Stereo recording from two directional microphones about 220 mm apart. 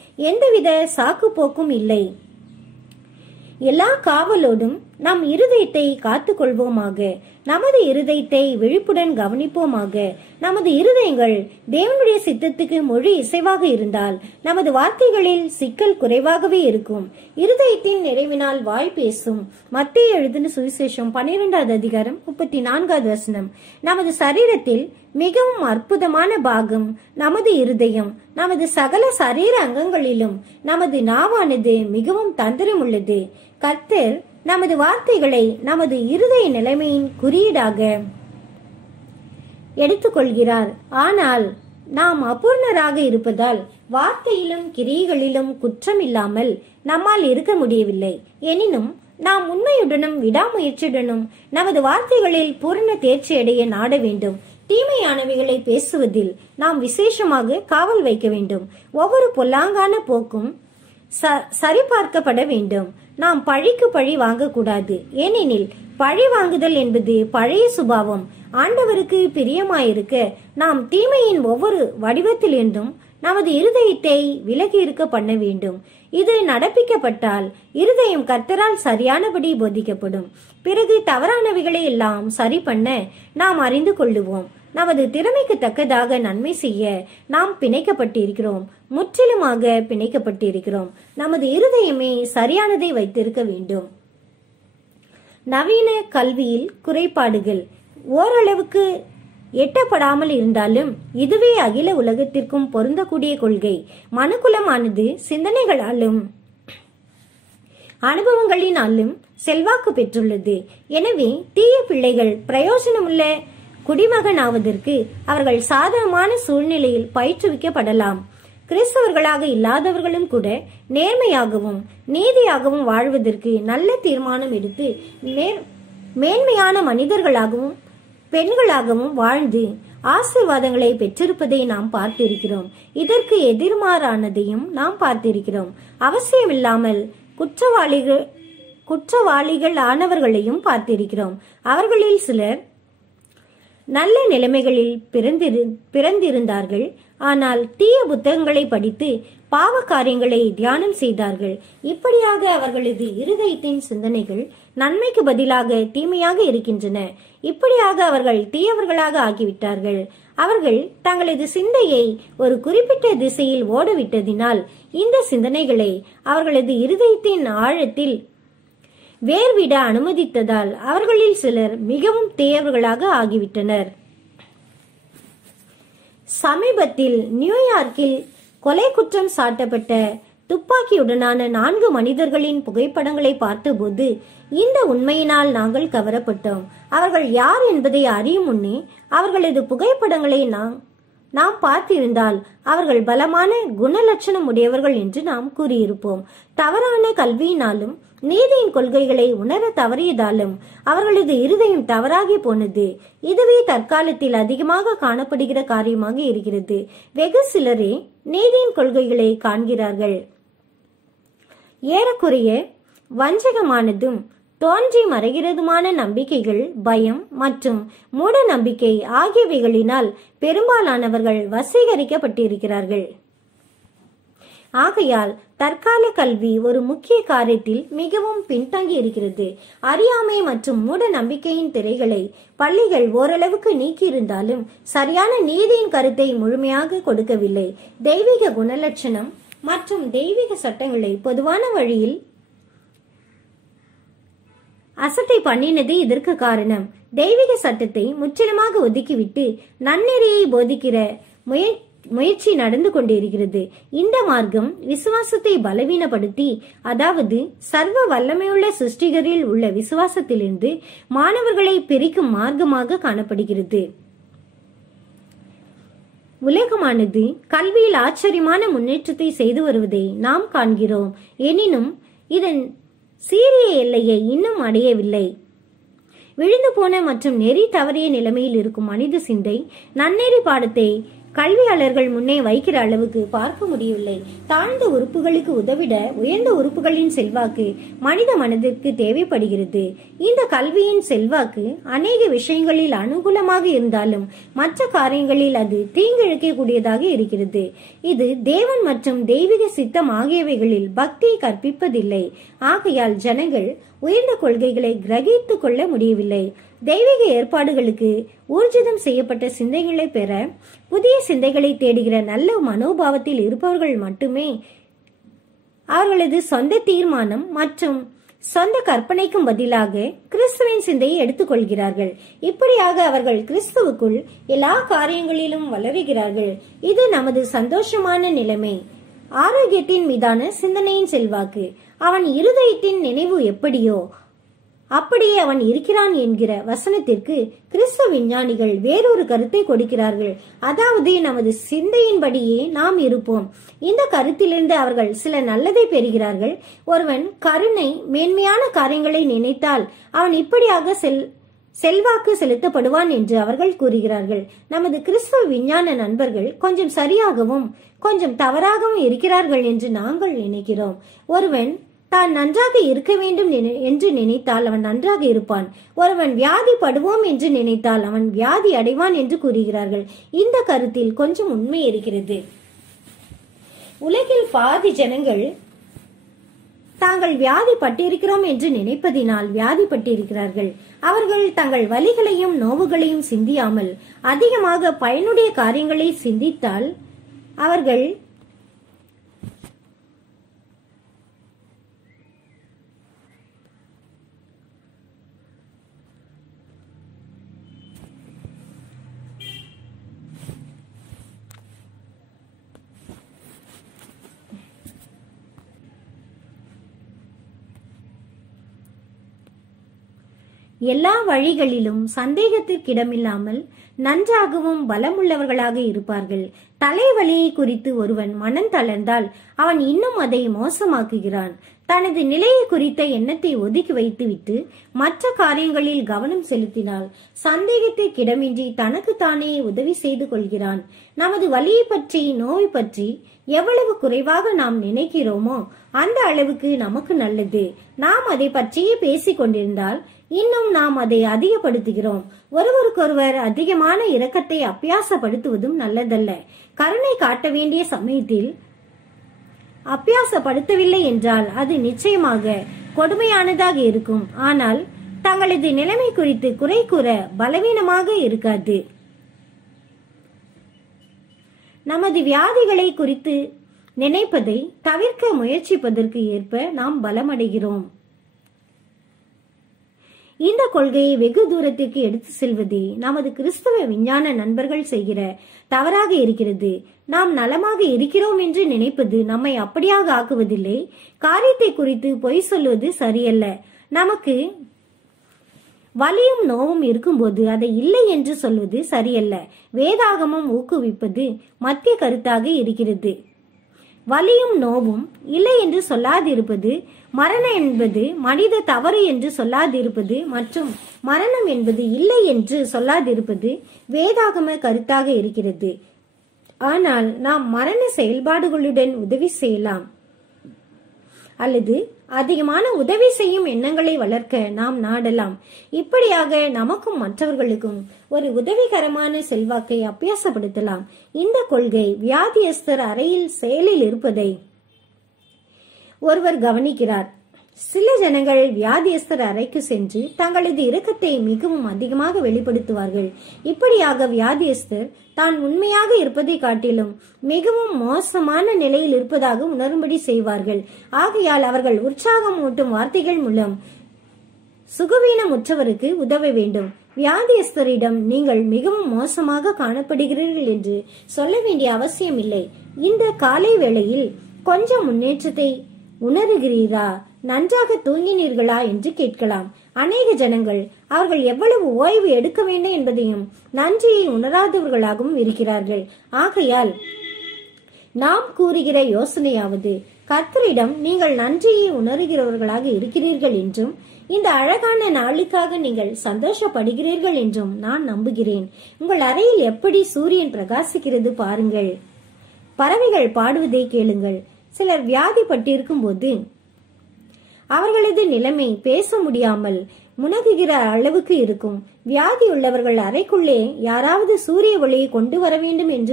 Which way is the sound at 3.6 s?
10° right (ahead or behind).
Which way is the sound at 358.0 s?
10° right (ahead or behind).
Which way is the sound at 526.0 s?
15° right (ahead or behind).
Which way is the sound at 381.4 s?
15° right (ahead or behind).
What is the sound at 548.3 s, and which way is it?
A woman's voice, 15° right (ahead or behind).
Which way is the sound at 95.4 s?
10° right (ahead or behind).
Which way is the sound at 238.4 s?
15° right (ahead or behind).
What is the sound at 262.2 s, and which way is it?
A woman's voice, 10° right (ahead or behind).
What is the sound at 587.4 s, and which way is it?
A woman's voice, 15° right (ahead or behind).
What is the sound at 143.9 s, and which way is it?
A woman's voice, 10° right (ahead or behind).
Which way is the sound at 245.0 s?
10° right (ahead or behind).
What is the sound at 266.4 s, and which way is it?
A woman's voice, 10° right (ahead or behind).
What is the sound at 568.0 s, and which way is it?
A woman's voice, 15° right (ahead or behind).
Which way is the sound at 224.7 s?
10° right (ahead or behind).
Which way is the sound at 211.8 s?
10° right (ahead or behind).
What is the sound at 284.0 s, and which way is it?
A woman's voice, 20° right (ahead or behind).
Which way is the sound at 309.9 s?
10° right (ahead or behind).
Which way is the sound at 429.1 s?
15° right (ahead or behind).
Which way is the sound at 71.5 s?
10° right (ahead or behind).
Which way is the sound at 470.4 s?
10° right (ahead or behind).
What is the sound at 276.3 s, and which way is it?
A woman's voice, 10° right (ahead or behind).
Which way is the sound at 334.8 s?
10° right (ahead or behind).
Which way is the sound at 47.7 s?
10° right (ahead or behind).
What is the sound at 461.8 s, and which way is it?
A woman's voice, 10° right (ahead or behind).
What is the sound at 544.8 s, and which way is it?
A woman's voice, 10° right (ahead or behind).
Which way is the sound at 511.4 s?
15° right (ahead or behind).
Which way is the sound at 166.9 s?
5° right (ahead or behind).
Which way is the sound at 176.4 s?
10° right (ahead or behind).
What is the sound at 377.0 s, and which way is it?
A woman's voice, 15° right (ahead or behind).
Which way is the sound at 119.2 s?
10° right (ahead or behind).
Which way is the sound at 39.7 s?
15° right (ahead or behind).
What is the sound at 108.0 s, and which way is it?
A woman's voice, 10° right (ahead or behind).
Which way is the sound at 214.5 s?
10° right (ahead or behind).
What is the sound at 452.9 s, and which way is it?
A woman's voice, 10° right (ahead or behind).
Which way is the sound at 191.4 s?
10° right (ahead or behind).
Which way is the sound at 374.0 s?
25° right (ahead or behind).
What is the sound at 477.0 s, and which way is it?
A woman's voice, 10° right (ahead or behind).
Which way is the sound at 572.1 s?
15° right (ahead or behind).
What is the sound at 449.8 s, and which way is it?
A woman's voice, 10° right (ahead or behind).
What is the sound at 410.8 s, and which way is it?
A woman's voice, 15° right (ahead or behind).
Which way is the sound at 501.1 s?
15° right (ahead or behind).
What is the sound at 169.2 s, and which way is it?
A child's voice, 10° right (ahead or behind).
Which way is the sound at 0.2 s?
10° right (ahead or behind).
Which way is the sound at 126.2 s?
10° right (ahead or behind).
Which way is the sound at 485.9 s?
10° right (ahead or behind).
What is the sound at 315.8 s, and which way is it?
A woman's voice, 10° right (ahead or behind).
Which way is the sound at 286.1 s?
15° right (ahead or behind).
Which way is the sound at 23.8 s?
10° right (ahead or behind).